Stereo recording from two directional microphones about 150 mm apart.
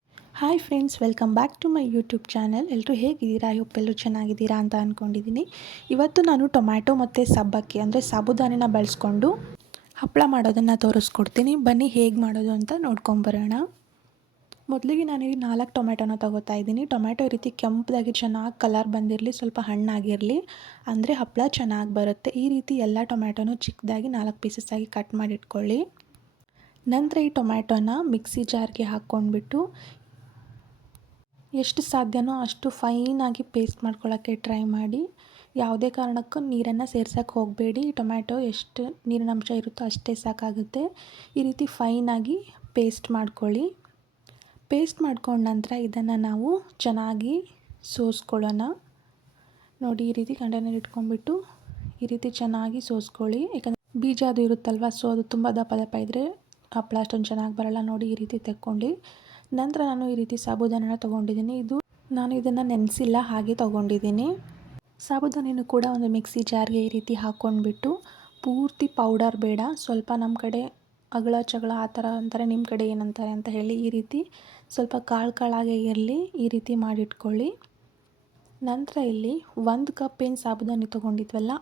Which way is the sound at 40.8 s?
30° right (ahead or behind).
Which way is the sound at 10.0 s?
55° right (ahead or behind).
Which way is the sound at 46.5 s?
25° right (ahead or behind).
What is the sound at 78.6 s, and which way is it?
Speech, 30° right (ahead or behind).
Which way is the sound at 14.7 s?
45° right (ahead or behind).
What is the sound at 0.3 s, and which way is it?
Speech, 40° right (ahead or behind).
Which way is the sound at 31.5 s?
30° right (ahead or behind).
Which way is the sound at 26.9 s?
40° right (ahead or behind).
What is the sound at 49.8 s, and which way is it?
Speech, 35° right (ahead or behind).